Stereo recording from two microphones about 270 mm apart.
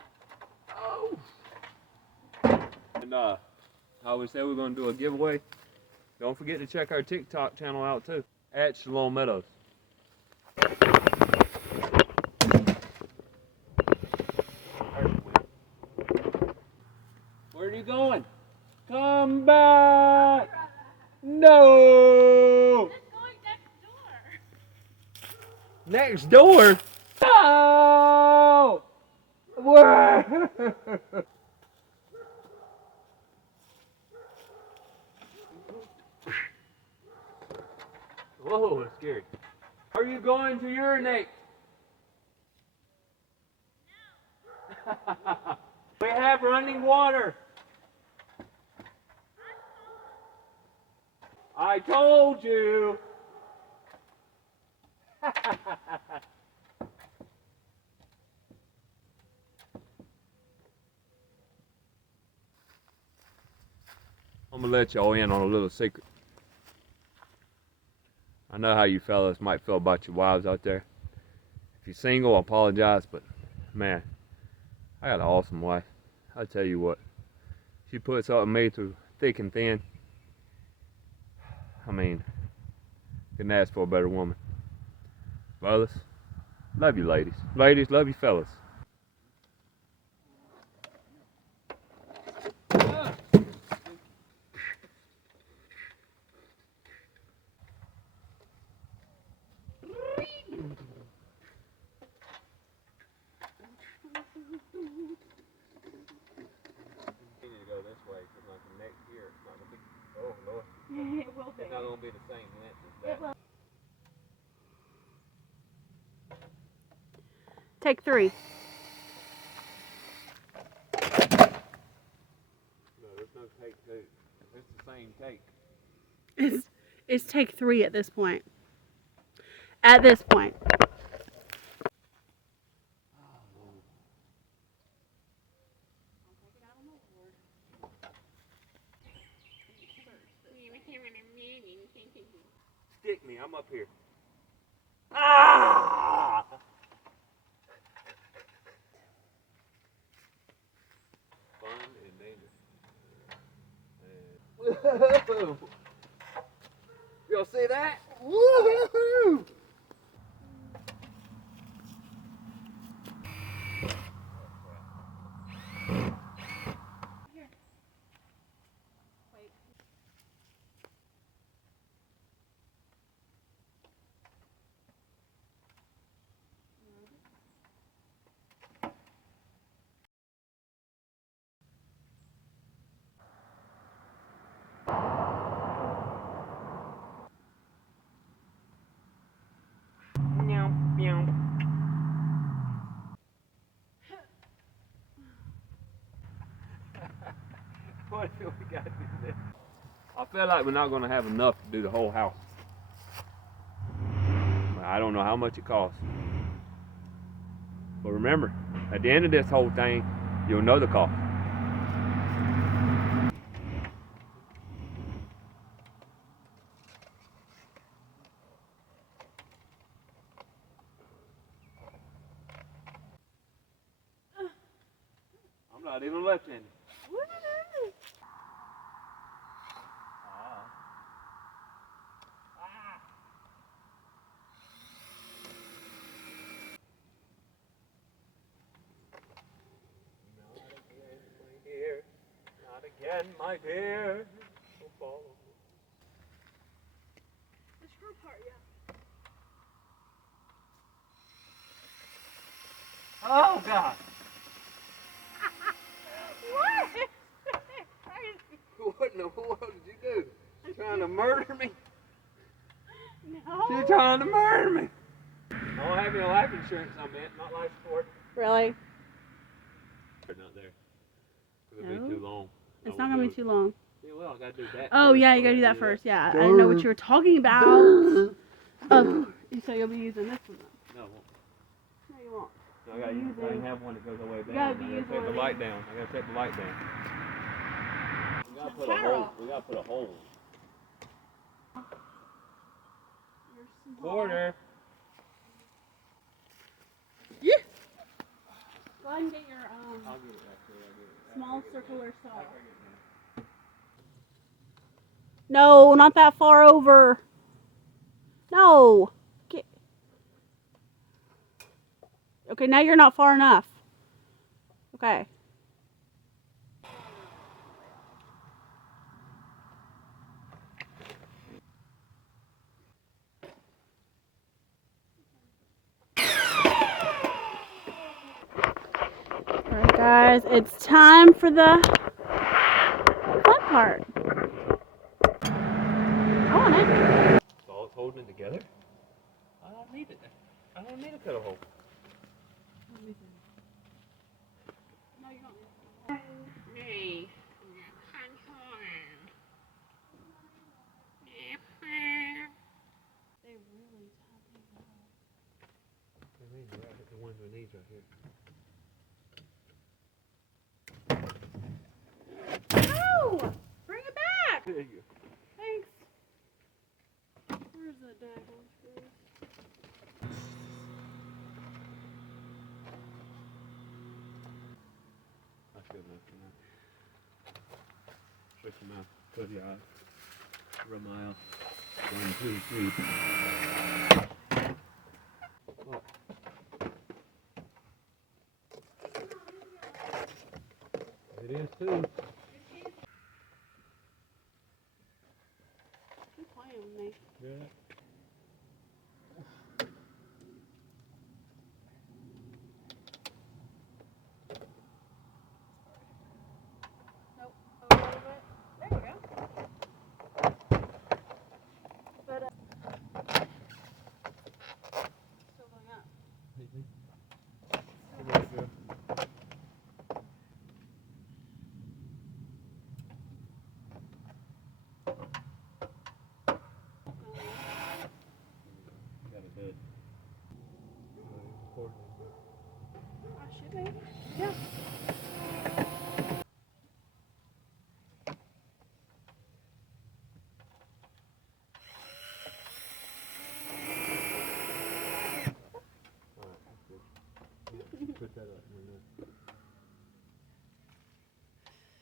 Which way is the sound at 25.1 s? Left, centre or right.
Right.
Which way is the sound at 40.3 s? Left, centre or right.
Right.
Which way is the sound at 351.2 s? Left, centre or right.
Centre.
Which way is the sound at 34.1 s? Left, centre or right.
Right.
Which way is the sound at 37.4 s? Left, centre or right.
Centre.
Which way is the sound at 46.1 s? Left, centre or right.
Centre.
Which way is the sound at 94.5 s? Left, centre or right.
Centre.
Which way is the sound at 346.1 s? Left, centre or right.
Centre.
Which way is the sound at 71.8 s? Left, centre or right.
Centre.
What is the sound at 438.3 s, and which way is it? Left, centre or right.
Vehicle, centre.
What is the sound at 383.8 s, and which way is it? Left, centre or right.
Printer, centre.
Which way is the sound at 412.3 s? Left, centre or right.
Centre.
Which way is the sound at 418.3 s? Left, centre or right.
Centre.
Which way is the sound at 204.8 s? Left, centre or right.
Centre.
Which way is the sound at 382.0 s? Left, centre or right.
Right.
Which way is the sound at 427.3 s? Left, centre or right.
Right.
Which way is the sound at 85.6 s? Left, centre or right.
Centre.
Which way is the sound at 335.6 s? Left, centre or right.
Right.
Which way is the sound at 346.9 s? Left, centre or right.
Right.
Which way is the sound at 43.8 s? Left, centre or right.
Right.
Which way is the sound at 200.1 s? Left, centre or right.
Centre.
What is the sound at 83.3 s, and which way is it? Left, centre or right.
Speech, centre.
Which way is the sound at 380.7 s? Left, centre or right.
Right.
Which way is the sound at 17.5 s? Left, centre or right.
Right.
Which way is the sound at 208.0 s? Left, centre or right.
Centre.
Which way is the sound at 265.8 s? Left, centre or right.
Centre.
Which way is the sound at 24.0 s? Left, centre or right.
Right.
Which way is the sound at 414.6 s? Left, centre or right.
Centre.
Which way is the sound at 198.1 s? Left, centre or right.
Centre.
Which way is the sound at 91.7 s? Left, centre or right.
Centre.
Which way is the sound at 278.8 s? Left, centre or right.
Right.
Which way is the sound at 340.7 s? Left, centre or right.
Centre.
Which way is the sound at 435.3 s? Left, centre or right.
Centre.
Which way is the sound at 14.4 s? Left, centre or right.
Centre.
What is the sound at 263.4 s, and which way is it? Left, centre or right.
Speech, centre.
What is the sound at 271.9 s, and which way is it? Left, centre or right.
Speech, right.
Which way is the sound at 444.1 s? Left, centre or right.
Centre.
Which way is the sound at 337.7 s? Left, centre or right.
Centre.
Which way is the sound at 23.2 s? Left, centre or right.
Right.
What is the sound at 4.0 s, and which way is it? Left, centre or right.
Speech, centre.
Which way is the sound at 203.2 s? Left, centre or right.
Centre.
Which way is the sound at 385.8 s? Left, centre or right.
Centre.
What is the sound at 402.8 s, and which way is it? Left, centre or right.
Vehicle, right.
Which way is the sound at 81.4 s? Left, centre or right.
Centre.